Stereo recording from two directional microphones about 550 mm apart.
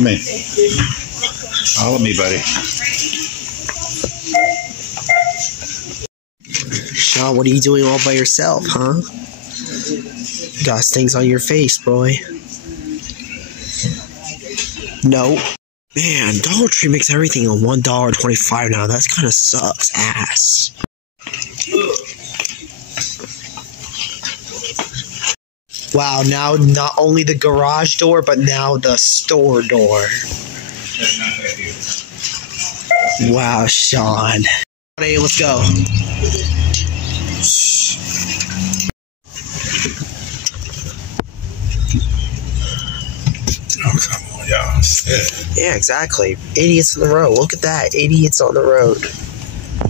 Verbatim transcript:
Me. Follow me, buddy. Shaw, what are you doing all by yourself, huh? Got things on your face, boy. No. Man, Dollar Tree makes everything a one dollar and twenty-five cents now. That kind of sucks ass. Wow, now not only the garage door, but now the store door. Wow, Sean. Hey, let's go. Oh, come on, y'all. Yeah, exactly. Idiots on the road. Look at that. Idiots on the road.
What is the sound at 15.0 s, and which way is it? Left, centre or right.
Speech, right.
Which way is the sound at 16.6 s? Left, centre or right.
Right.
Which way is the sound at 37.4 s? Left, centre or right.
Right.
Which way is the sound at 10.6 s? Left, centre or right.
Right.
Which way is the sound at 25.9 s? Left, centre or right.
Right.